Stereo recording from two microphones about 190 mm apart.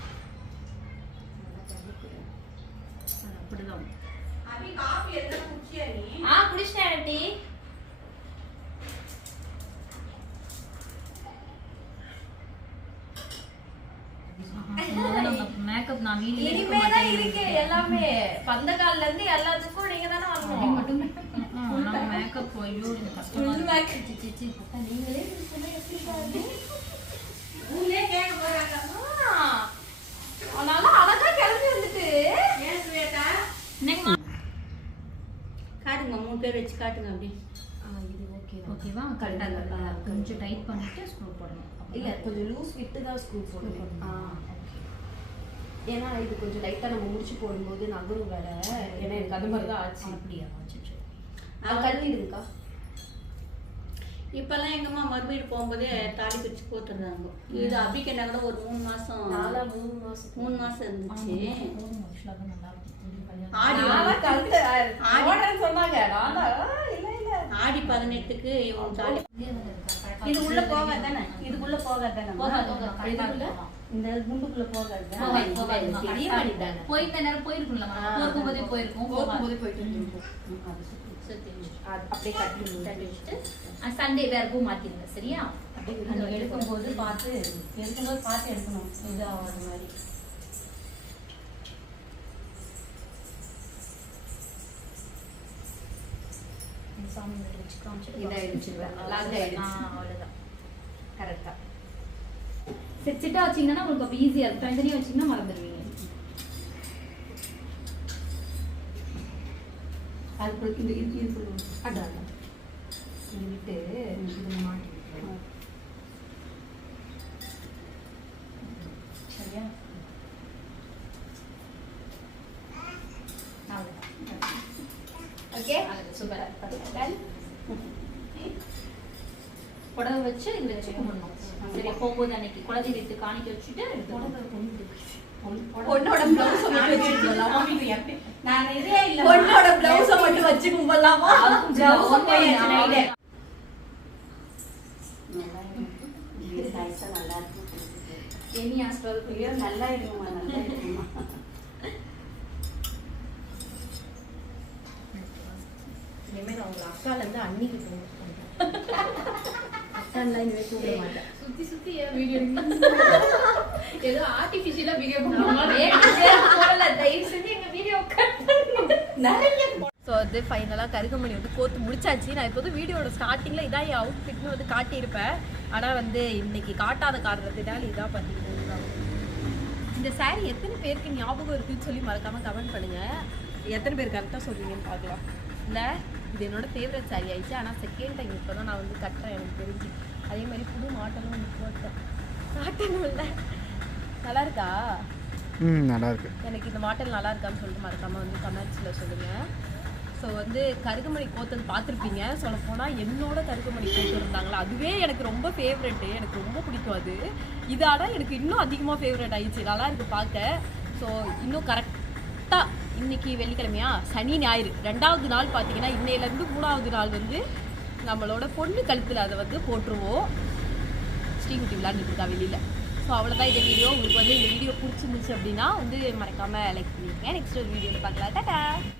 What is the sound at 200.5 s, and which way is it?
A woman's voice, 5° right (ahead or behind).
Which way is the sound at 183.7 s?
Centre (ahead or behind).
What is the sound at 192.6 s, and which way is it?
A woman's voice, 5° right (ahead or behind).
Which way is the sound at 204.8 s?
35° right (ahead or behind).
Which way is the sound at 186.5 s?
Centre (ahead or behind).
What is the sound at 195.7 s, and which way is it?
A woman's voice, 5° left (ahead or behind).